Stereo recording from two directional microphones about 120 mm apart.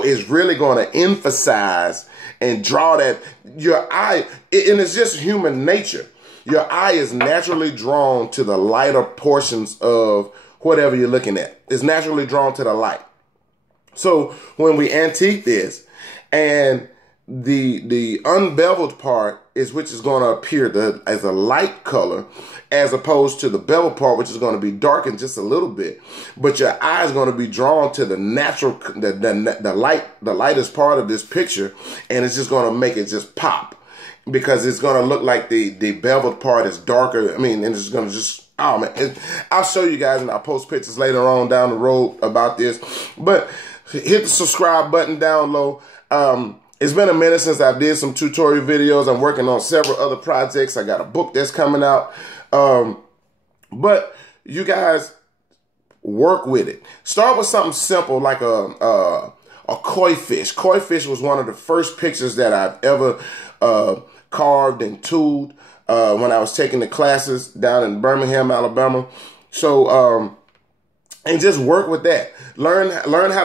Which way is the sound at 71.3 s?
20° left (ahead or behind).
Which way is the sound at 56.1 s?
15° left (ahead or behind).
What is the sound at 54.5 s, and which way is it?
Speech, 15° left (ahead or behind).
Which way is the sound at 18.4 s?
20° left (ahead or behind).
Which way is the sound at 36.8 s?
20° left (ahead or behind).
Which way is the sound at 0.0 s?
20° left (ahead or behind).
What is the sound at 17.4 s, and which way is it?
Speech, 20° left (ahead or behind).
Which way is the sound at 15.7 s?
20° left (ahead or behind).